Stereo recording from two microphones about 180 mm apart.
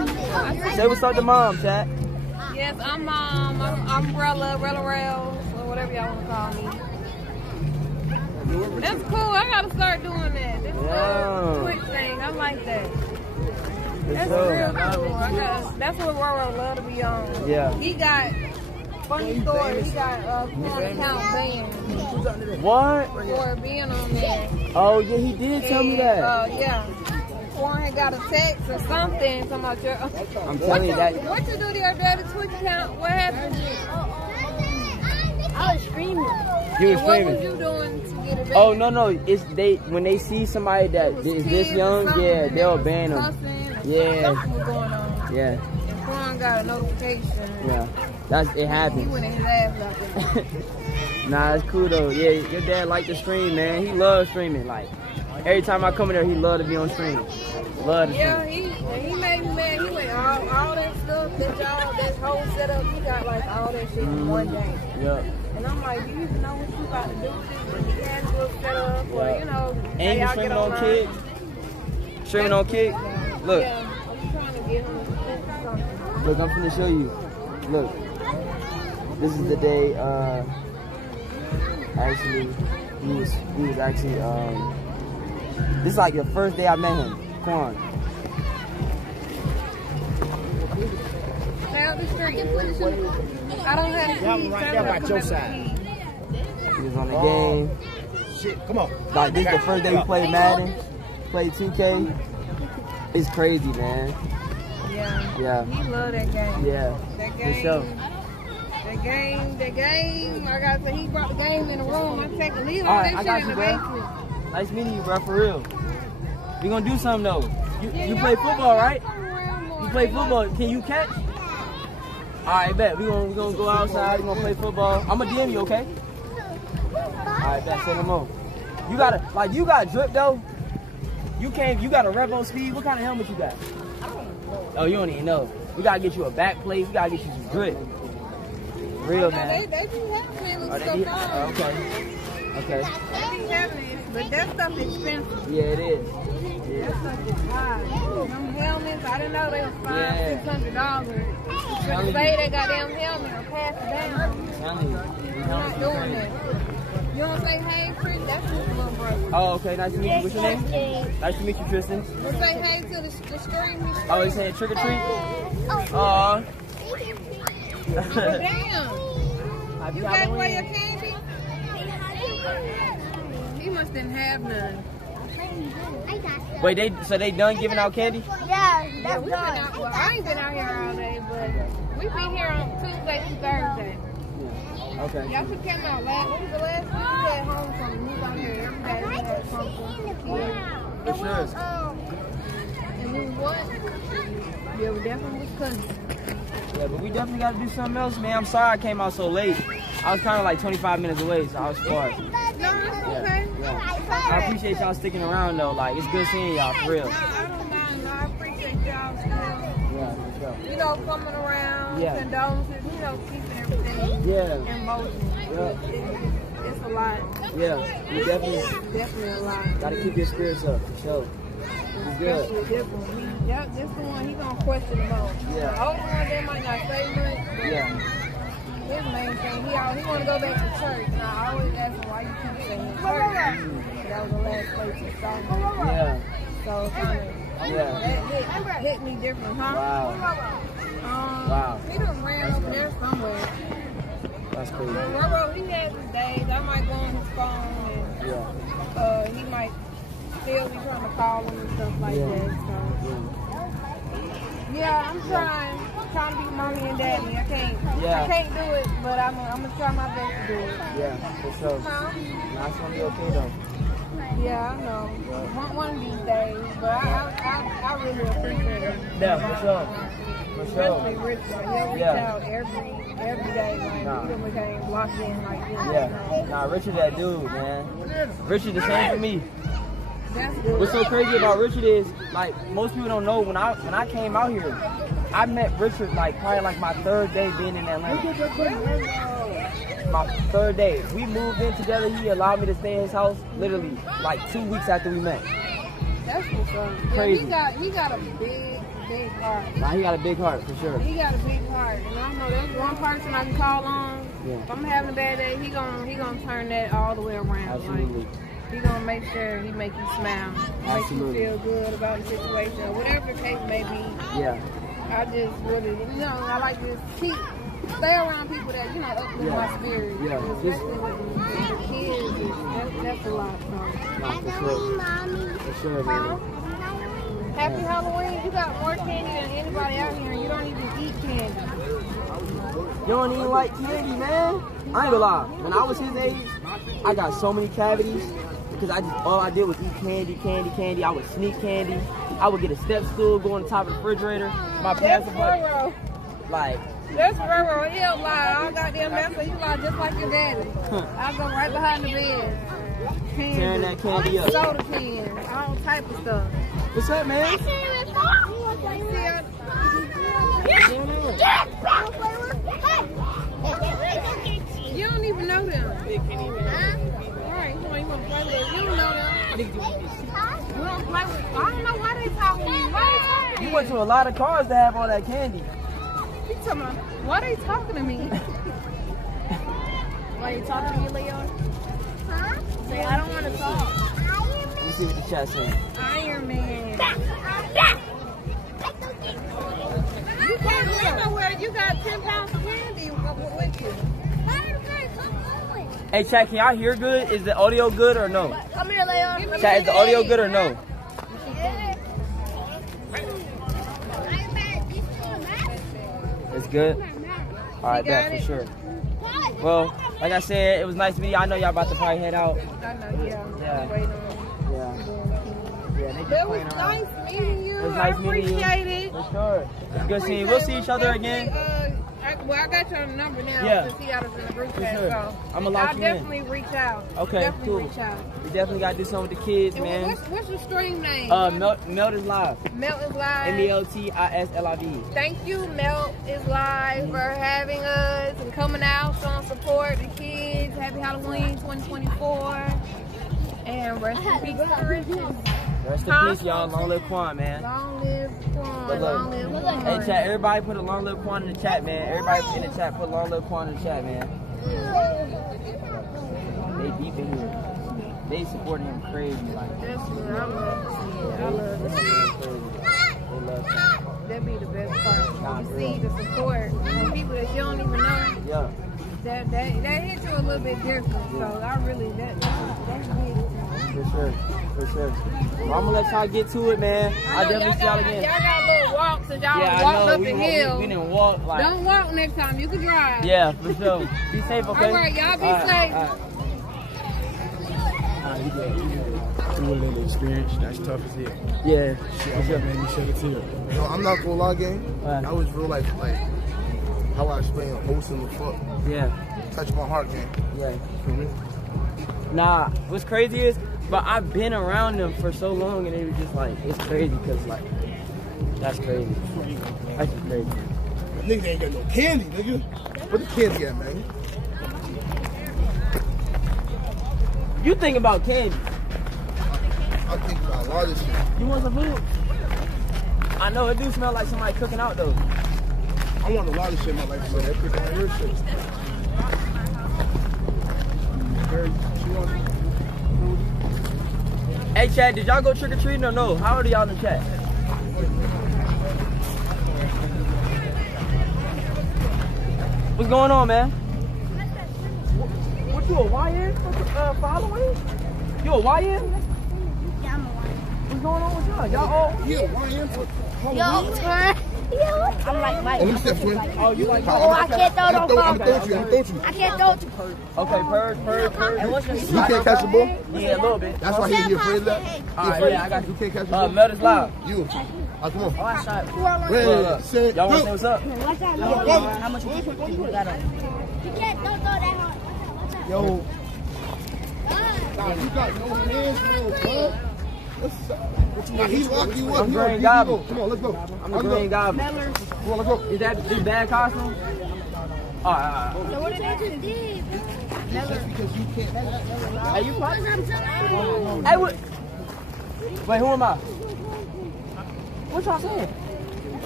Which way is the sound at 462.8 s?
60° left (ahead or behind).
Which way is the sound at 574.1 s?
35° left (ahead or behind).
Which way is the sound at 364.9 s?
50° left (ahead or behind).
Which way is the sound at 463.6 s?
55° left (ahead or behind).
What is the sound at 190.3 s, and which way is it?
Speech, 10° left (ahead or behind).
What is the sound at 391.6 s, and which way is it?
Speech, 10° left (ahead or behind).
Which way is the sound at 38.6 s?
40° right (ahead or behind).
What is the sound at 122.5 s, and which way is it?
Speech, 15° right (ahead or behind).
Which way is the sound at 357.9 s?
20° right (ahead or behind).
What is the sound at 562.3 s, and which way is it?
Speech, 15° left (ahead or behind).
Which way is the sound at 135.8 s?
10° right (ahead or behind).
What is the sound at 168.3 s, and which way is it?
Speech, 40° left (ahead or behind).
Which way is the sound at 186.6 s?
15° left (ahead or behind).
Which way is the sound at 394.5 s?
60° left (ahead or behind).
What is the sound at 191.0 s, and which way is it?
Speech, centre (ahead or behind).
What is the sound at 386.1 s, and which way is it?
Bow-wow, 10° left (ahead or behind).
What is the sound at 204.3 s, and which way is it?
Speech, 50° right (ahead or behind).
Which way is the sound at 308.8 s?
5° left (ahead or behind).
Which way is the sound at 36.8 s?
55° right (ahead or behind).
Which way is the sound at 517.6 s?
5° left (ahead or behind).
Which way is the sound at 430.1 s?
50° left (ahead or behind).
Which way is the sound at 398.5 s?
15° left (ahead or behind).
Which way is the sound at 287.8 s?
15° right (ahead or behind).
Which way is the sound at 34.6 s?
45° right (ahead or behind).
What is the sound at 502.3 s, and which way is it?
Speech, 25° left (ahead or behind).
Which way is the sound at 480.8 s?
60° right (ahead or behind).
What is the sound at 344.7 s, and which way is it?
Speech, 30° left (ahead or behind).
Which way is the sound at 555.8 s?
65° right (ahead or behind).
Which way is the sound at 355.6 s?
15° left (ahead or behind).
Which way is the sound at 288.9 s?
60° right (ahead or behind).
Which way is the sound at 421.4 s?
40° left (ahead or behind).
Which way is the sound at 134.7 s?
40° right (ahead or behind).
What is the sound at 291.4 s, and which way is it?
Speech, 65° right (ahead or behind).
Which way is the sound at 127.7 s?
15° left (ahead or behind).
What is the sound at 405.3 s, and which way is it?
Music, 50° left (ahead or behind).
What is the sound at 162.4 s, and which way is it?
Speech, 25° left (ahead or behind).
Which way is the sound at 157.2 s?
20° left (ahead or behind).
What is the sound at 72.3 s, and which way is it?
Speech, 5° left (ahead or behind).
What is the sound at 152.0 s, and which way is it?
Speech, 10° left (ahead or behind).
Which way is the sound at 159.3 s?
20° right (ahead or behind).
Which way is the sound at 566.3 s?
10° right (ahead or behind).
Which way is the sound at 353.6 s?
20° right (ahead or behind).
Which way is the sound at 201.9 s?
45° left (ahead or behind).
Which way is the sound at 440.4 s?
10° left (ahead or behind).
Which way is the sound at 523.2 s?
10° left (ahead or behind).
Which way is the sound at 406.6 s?
10° left (ahead or behind).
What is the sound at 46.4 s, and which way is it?
Speech, 20° left (ahead or behind).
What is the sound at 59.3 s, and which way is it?
Speech, 15° left (ahead or behind).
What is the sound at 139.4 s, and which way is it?
Speech, 30° left (ahead or behind).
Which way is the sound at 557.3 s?
Centre (ahead or behind).